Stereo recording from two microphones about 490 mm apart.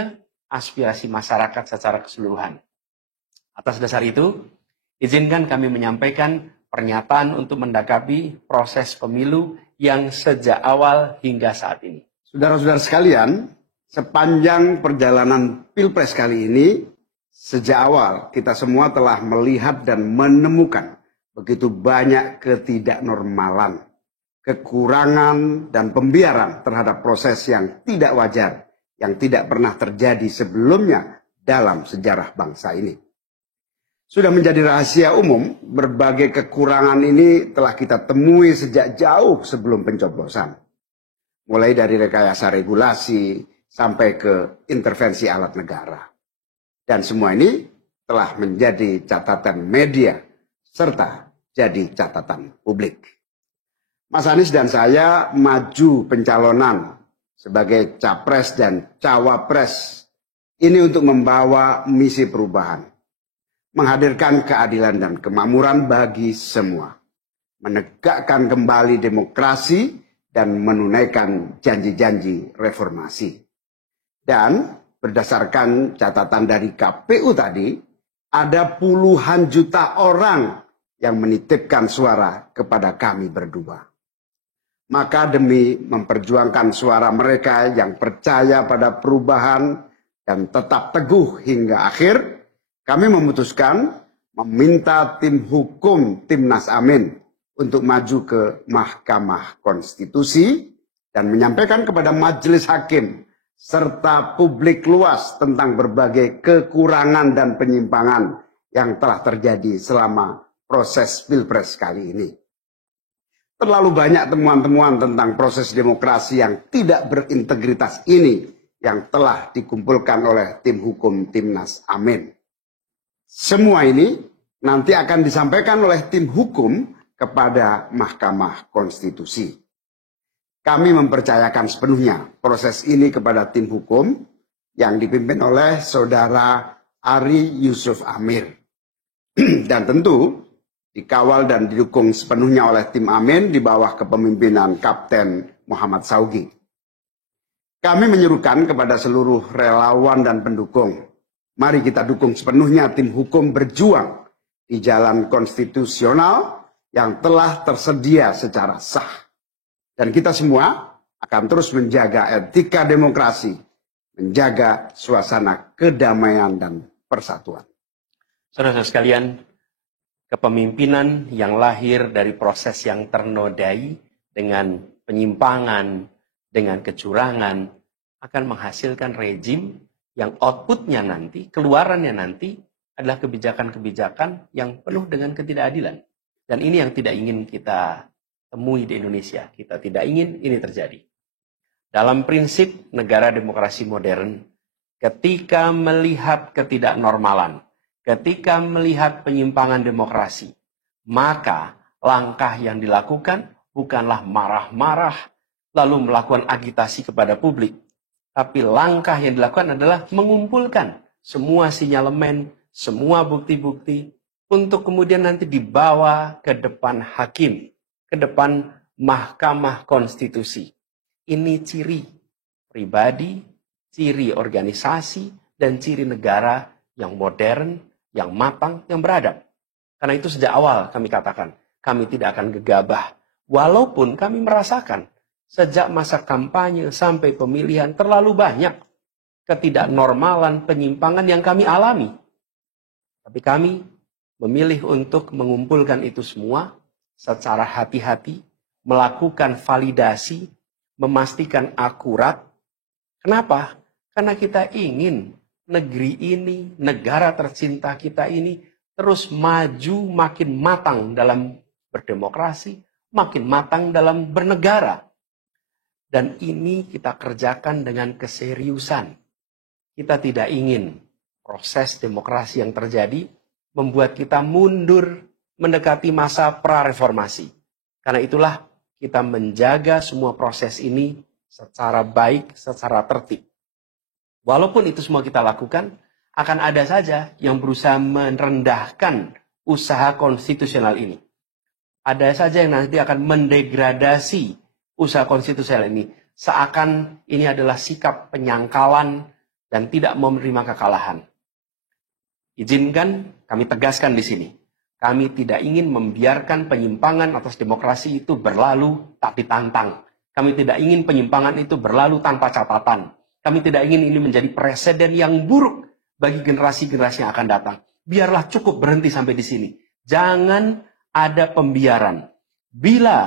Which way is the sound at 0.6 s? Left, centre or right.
Right.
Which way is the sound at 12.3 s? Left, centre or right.
Left.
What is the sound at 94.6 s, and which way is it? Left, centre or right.
Speech, left.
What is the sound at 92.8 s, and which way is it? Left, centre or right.
Speech, left.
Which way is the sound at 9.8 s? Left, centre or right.
Right.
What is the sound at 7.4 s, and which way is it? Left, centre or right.
Speech, right.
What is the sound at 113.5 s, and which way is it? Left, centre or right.
Speech, left.